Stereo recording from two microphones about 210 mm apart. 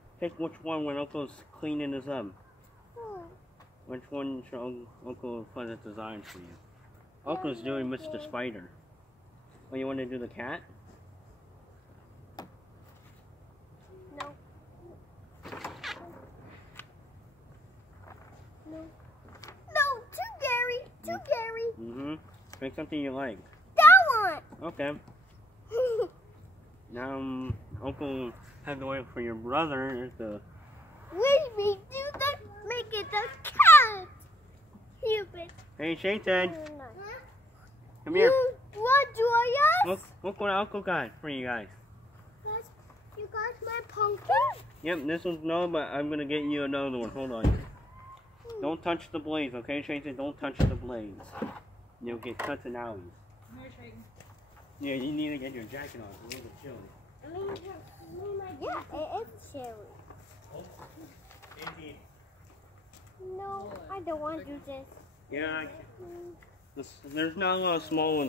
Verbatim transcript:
Pick which one when Uncle's cleaning his um. Which one should Uncle put a design for you? Uncle's doing Mister Spider. Oh, you want to do the cat? No. No. No, too Gary. Too mm. Gary. Mm-hmm. Pick something you like. That one. Okay. Now, um, Uncle had to wait for your brother to... Wait, me do the... Make it a cat. Stupid. Hey, Shayton. Huh? Come here. You want to join us? Look, look what Uncle got for you guys. That's, you got my pumpkin? Yep, this one's no, but I'm going to get you another one. Hold on. Hmm. Don't touch the blades, okay, Shayton? Don't touch the blades. You'll get cuts and owies. Yeah, you need to get your jacket on. It's a little chilly. I mean, yeah, it is chilly. Oh. Indeed. No, I don't want to do this. Yeah, I can't. There's not a lot of small ones.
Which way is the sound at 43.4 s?
55° left (ahead or behind).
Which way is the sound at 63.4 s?
10° left (ahead or behind).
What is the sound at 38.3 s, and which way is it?
A child's voice, 10° left (ahead or behind).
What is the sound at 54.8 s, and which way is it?
Speech, 40° left (ahead or behind).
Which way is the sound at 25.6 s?
10° left (ahead or behind).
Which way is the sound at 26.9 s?
10° left (ahead or behind).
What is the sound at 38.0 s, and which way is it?
Speech, 10° right (ahead or behind).